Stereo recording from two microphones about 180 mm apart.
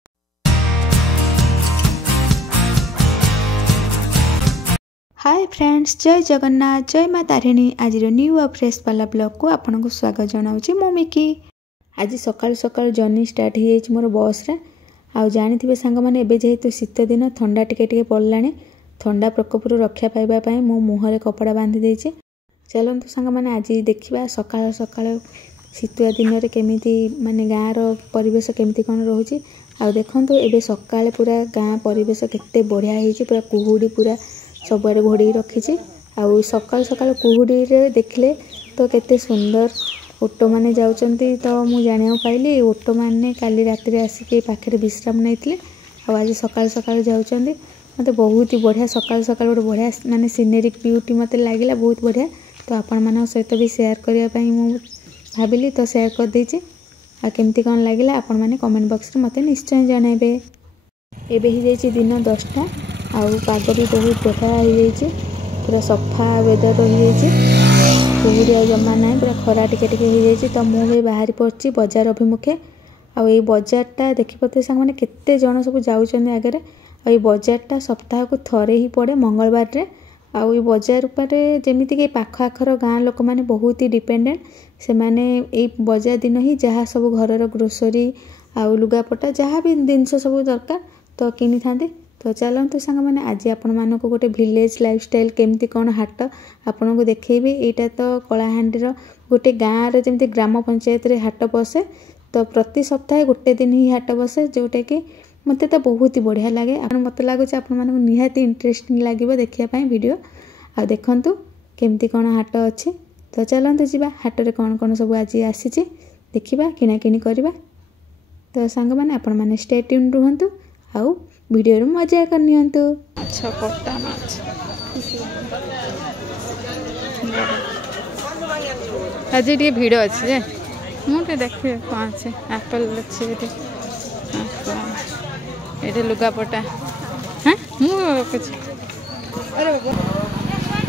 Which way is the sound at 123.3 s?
5° right (ahead or behind).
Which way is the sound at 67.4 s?
70° right (ahead or behind).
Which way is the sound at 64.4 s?
25° left (ahead or behind).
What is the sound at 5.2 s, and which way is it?
Speech, 25° left (ahead or behind).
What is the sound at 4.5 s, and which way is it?
Music, centre (ahead or behind).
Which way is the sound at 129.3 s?
10° left (ahead or behind).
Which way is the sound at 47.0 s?
20° left (ahead or behind).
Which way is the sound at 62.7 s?
75° right (ahead or behind).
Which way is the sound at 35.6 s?
20° left (ahead or behind).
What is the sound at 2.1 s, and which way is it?
Music, centre (ahead or behind).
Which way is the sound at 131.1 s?
5° right (ahead or behind).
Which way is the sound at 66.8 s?
40° right (ahead or behind).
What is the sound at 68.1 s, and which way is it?
Speech, 20° left (ahead or behind).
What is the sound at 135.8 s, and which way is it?
Speech, centre (ahead or behind).